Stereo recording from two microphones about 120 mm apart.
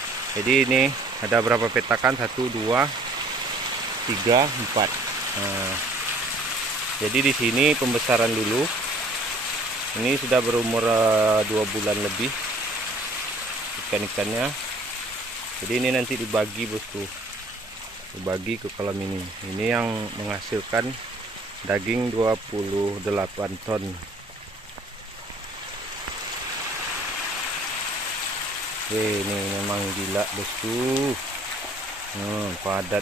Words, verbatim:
Jadi ini ada berapa petakan? Satu, dua, tiga, empat. Nah, jadi di sini pembesaran dulu. Ini sudah berumur uh, dua bulan lebih ikan-ikannya. Jadi ini nanti dibagi bosku, dibagi ke kolam ini. Ini yang menghasilkan daging dua puluh delapan ton. Oke, ini memang gila bosku. Hmm, padat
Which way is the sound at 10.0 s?
10° right (ahead or behind).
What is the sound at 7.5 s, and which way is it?
Speech, 10° right (ahead or behind).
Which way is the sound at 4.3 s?
40° right (ahead or behind).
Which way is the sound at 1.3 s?
20° right (ahead or behind).